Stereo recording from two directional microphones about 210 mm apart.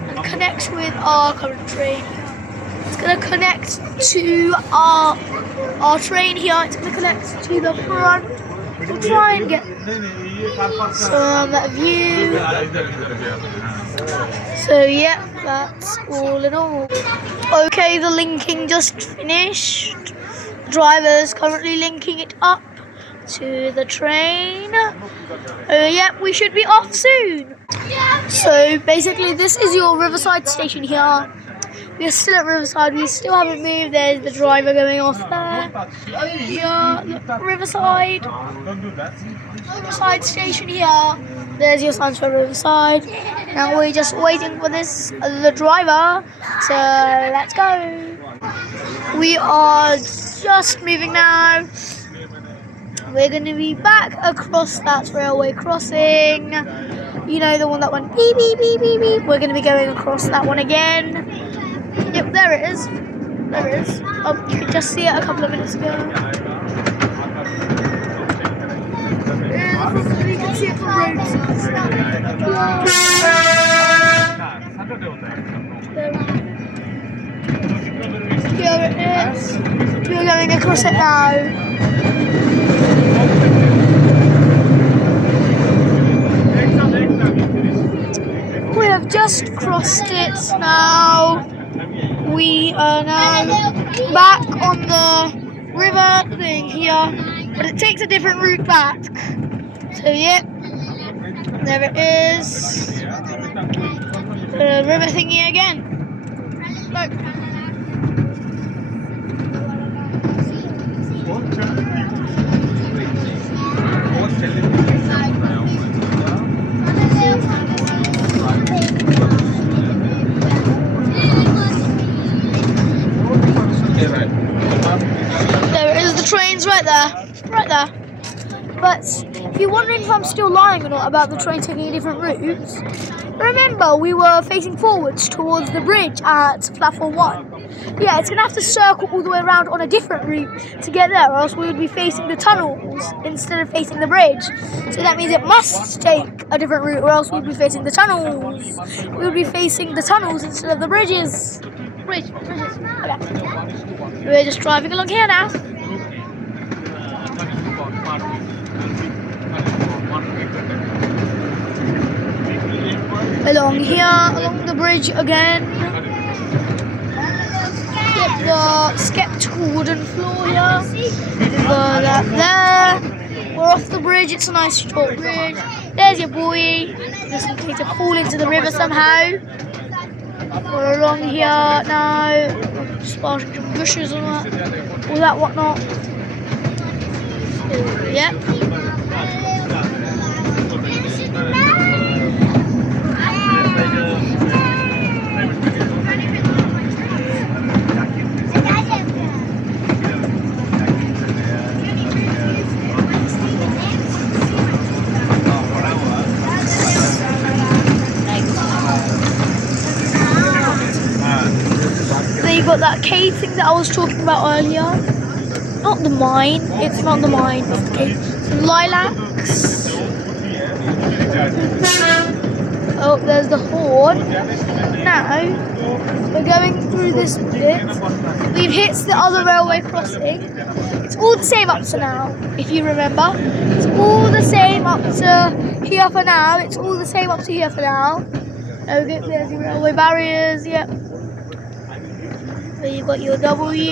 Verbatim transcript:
and connect with our current train here. It's going to connect to our our train here. It's going to connect to the front. We'll try and get some view. So yeah, that's all in all. Okay, the linking just finished. The driver's currently linking it up to the train. Uh, yeah, we should be off soon. So basically this is your Riverside station here. We are still at Riverside, we still haven't moved. There's the driver going off there. Here, look, Riverside. Riverside station here. There's your signs for Riverside. Now we're just waiting for this, uh, the driver. So let's go. We are just moving now. We're going to be back across that railway crossing. You know, the one that went beep, beep, beep, beep, beep. We're going to be going across that one again. Yep, there it is. There it is. Oh, you could just see it a couple of minutes ago. Yeah, you can see it from roadside. Here it is. We're going across it now. We have just crossed it now. We are now back on the river thing here, but it takes a different route back. So yep, there it is. The river thingy again. Look. There is the trains right there, right there. But if you're wondering if I'm still lying or not about the train taking a different route, remember we were facing forwards towards the bridge at platform one. Yeah, it's gonna have to circle all the way around on a different route to get there, or else we would be facing the tunnels instead of facing the bridge. So that means it must take a different route, or else we'd be facing the tunnels. We would be facing the tunnels instead of the bridges. Bridge, bridges. Okay. We're just driving along here now. Along here, along the bridge again. Get the skeptical wooden floor here. Over that there. We're off the bridge. It's a nice short bridge. There's your buoy, just in case I fall into the river somehow. We're along here now, spotting some bushes and all that, all that whatnot. Yep. You've got that cave thing that I was talking about earlier. Not the mine, it's not the mine, it's the cave. Some lilacs. Oh, there's the horn. Now, we're going through this bit. We've hit the other railway crossing. It's all the same up to now, if you remember. It's all the same up to here for now. It's all the same up to here for now. Okay, there's the railway barriers, yep. So you've got your W.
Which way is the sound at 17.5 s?
5° right (ahead or behind).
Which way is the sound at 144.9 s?
20° left (ahead or behind).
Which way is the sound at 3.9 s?
15° left (ahead or behind).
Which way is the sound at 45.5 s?
5° right (ahead or behind).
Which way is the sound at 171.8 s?
Centre (ahead or behind).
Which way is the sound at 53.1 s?
5° right (ahead or behind).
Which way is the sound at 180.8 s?
5° left (ahead or behind).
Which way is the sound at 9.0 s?
10° right (ahead or behind).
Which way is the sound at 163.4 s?
15° left (ahead or behind).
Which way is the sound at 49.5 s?
15° right (ahead or behind).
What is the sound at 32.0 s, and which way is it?
A woman's voice, 10° left (ahead or behind).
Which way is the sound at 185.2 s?
5° left (ahead or behind).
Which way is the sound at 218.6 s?
Centre (ahead or behind).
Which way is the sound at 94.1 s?
5° left (ahead or behind).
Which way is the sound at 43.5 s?
10° right (ahead or behind).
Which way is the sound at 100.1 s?
15° right (ahead or behind).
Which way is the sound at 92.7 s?
5° left (ahead or behind).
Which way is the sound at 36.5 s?
5° right (ahead or behind).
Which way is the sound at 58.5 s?
15° left (ahead or behind).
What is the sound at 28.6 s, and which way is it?
A woman's voice, 5° left (ahead or behind).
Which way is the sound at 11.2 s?
15° right (ahead or behind).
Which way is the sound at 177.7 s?
15° left (ahead or behind).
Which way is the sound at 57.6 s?
10° right (ahead or behind).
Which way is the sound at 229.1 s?
15° left (ahead or behind).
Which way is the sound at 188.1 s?
Centre (ahead or behind).